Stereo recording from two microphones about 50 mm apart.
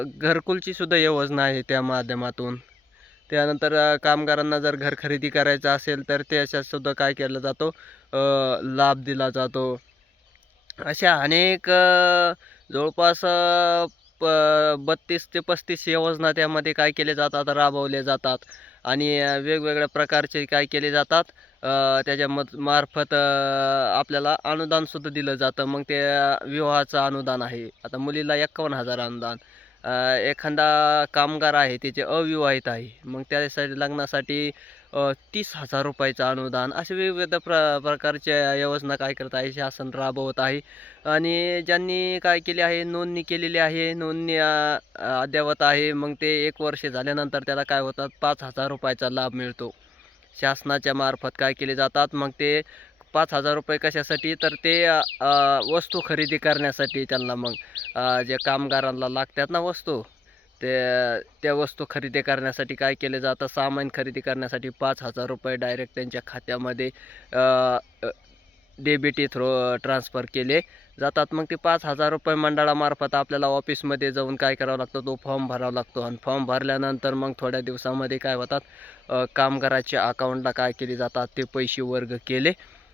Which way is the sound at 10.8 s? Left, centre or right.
Right.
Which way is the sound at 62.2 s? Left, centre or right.
Right.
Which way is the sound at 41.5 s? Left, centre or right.
Right.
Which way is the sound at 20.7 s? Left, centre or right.
Right.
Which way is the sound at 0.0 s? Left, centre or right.
Right.